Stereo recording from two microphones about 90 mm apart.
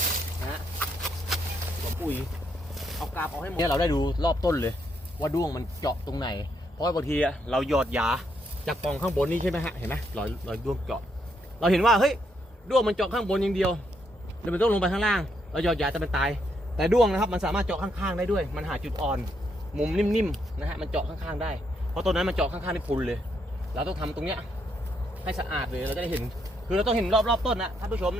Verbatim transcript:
นะหัวปุ๋ยเอากาบออกให้หมดเนี่ยเราได้ดูรอบต้นเลยว่าด้วงมันเจาะตรงไหนเพราะบางทีเราหยอดยาจากปองข้างบนนี่ใช่ไหมฮะเห็นไหมรอยรอยด้วงเจาะเราเห็นว่าเฮ้ยด้วงมันเจาะข้างบนอย่างเดียวเดี๋ยวมันต้องลงไปข้างล่างเราหยอดยาจะเป็นตายแต่ด้วงนะครับมันสามารถเจาะข้างๆได้ด้วยมันหาจุดอ่อนมุมนิ่มๆนะฮะมันเจาะข้างๆได้เพราะต้นนั้นมันเจาะข้างๆได้พุนเลยเราต้องทำตรงเนี้ยให้สะอาดเลยเราจะได้เห็นคือเราต้องเห็นรอบๆต้นนะท่านผู้ชม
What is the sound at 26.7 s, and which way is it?
Speech, centre (ahead or behind).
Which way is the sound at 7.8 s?
10° right (ahead or behind).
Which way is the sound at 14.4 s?
20° left (ahead or behind).